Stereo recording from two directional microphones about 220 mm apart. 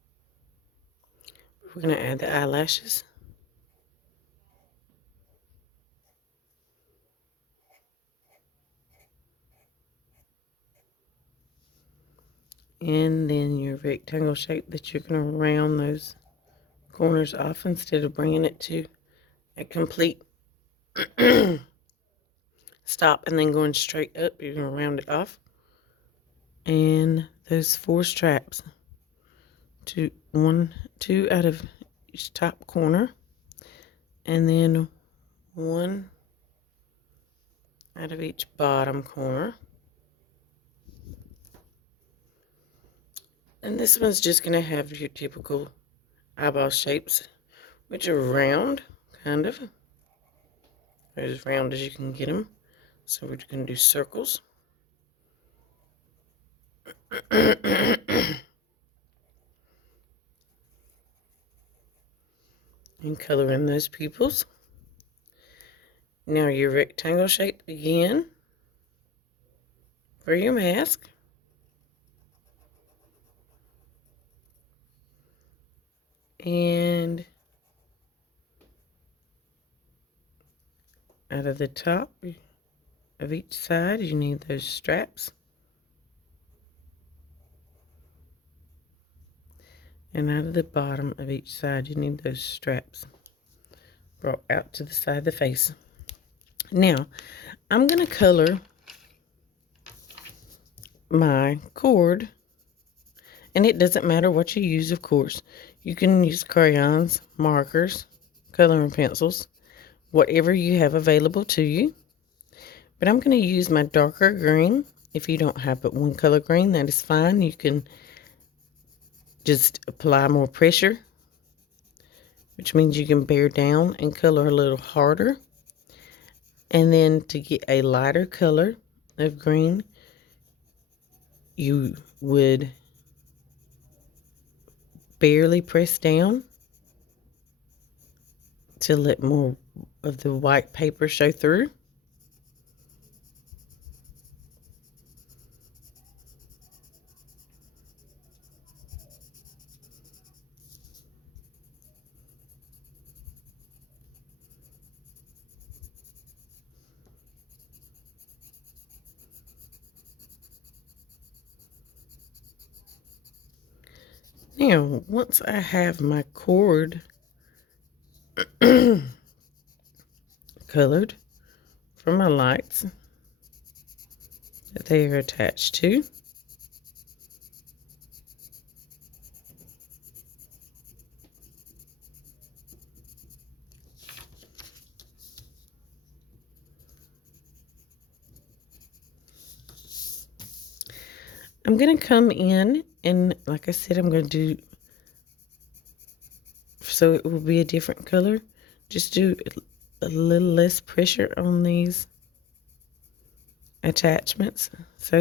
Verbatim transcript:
We're going to add the eyelashes. And then your rectangle shape that you're going to round those corners off instead of bringing it to a complete stop and then going straight up. You're going to round it off. And those four straps, two, one, two out of each top corner, and then one out of each bottom corner. And this one's just going to have your typical eyeball shapes, which are round, kind of. They're as round as you can get them. So we're going to do circles. And color in those pupils. Now your rectangle shape again for your mask. And out of the top of each side, you need those straps. And out of the bottom of each side, you need those straps brought out to the side of the face. Now, I'm going to color my cord, and it doesn't matter what you use, of course. You can use crayons, markers, coloring pencils, whatever you have available to you. But I'm going to use my darker green. If you don't have but one color green, that is fine. You can just apply more pressure, which means you can bear down and color a little harder. And then to get a lighter color of green, you would barely press down to let more of the white paper show through. Now, once I have my cord colored for my lights that they are attached to, I'm going to come in and, like I said, I'm going to do, so it will be a different color, just do a little less pressure on these attachments so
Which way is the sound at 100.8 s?
40° left (ahead or behind).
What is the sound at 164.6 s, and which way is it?
Speech, 50° left (ahead or behind).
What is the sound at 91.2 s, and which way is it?
Speech, 50° left (ahead or behind).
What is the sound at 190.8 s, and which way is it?
Speech, 45° left (ahead or behind).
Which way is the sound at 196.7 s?
45° left (ahead or behind).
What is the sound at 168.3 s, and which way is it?
Throat clearing, 45° left (ahead or behind).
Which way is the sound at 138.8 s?
45° left (ahead or behind).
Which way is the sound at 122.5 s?
45° left (ahead or behind).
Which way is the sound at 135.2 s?
45° left (ahead or behind).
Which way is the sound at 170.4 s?
50° left (ahead or behind).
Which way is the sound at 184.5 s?
15° left (ahead or behind).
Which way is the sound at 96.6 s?
45° left (ahead or behind).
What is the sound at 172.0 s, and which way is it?
Speech, 45° left (ahead or behind).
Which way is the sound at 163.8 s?
50° left (ahead or behind).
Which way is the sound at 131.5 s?
45° left (ahead or behind).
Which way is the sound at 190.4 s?
20° left (ahead or behind).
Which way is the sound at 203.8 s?
45° left (ahead or behind).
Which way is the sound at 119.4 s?
45° left (ahead or behind).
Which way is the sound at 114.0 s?
45° left (ahead or behind).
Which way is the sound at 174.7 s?
50° left (ahead or behind).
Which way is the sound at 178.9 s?
20° left (ahead or behind).